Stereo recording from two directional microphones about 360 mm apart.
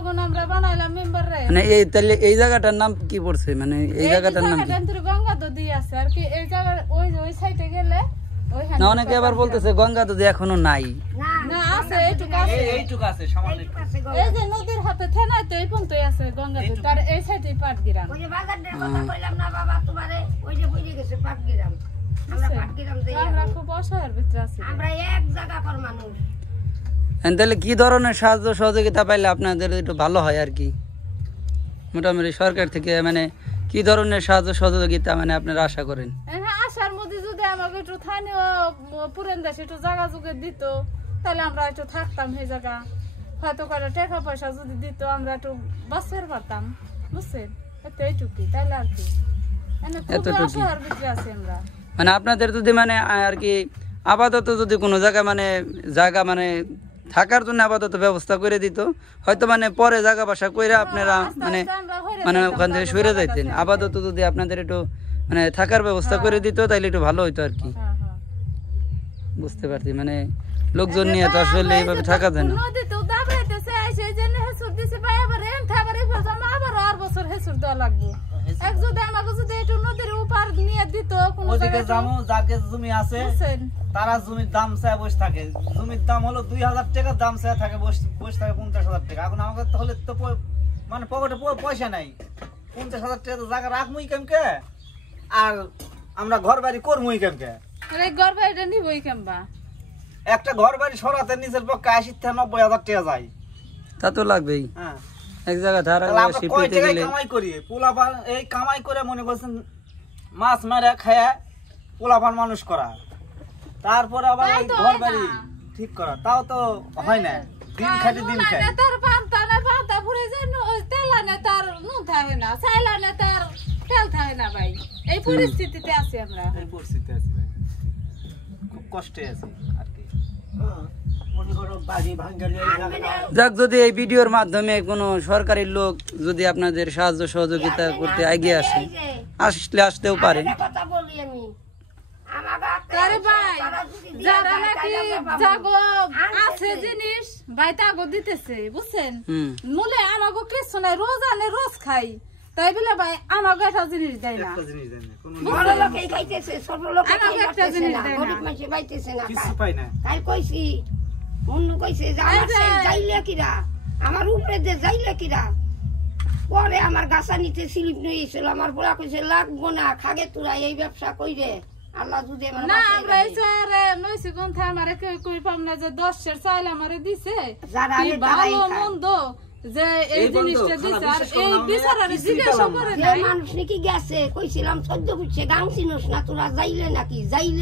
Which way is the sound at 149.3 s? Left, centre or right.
Centre.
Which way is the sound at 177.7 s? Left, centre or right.
Centre.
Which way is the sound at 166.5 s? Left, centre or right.
Right.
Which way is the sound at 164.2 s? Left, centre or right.
Centre.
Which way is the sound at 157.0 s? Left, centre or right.
Right.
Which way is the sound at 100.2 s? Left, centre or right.
Centre.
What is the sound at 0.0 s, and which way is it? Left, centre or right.
Speech, centre.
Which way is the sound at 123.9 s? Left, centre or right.
Right.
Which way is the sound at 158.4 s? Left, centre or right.
Centre.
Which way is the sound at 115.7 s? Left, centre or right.
Centre.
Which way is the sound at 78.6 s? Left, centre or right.
Centre.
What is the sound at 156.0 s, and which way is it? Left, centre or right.
Speech, centre.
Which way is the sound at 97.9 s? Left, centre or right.
Right.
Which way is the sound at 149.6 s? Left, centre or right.
Centre.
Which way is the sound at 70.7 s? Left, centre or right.
Centre.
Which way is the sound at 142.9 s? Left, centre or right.
Right.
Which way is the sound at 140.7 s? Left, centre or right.
Centre.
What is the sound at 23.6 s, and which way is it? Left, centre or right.
A man's voice, centre.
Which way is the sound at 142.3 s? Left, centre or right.
Centre.